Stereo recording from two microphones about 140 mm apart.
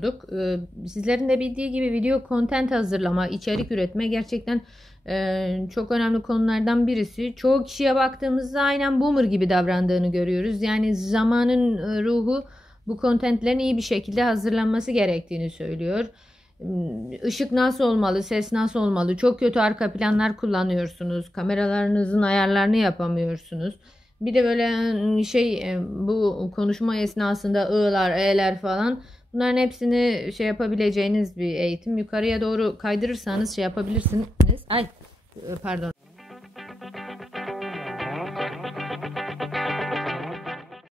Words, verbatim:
Sizlerin de bildiği gibi video content hazırlama, içerik üretme gerçekten e, çok önemli konulardan birisi. Çoğu kişiye baktığımızda aynen boomer gibi davrandığını görüyoruz. Yani zamanın ruhu bu contentlerin iyi bir şekilde hazırlanması gerektiğini söylüyor. Işık nasıl olmalı, ses nasıl olmalı? Çok kötü arka planlar kullanıyorsunuz. Kameralarınızın ayarlarını yapamıyorsunuz. Bir de böyle şey, bu konuşma esnasında ı'lar, e'ler falan, bunların hepsini şey yapabileceğiniz bir eğitim. Yukarıya doğru kaydırırsanız şey yapabilirsiniz. Ay pardon.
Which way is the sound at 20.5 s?
Centre (ahead or behind).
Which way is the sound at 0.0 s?
Centre (ahead or behind).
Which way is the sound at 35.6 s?
5° right (ahead or behind).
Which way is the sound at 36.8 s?
Centre (ahead or behind).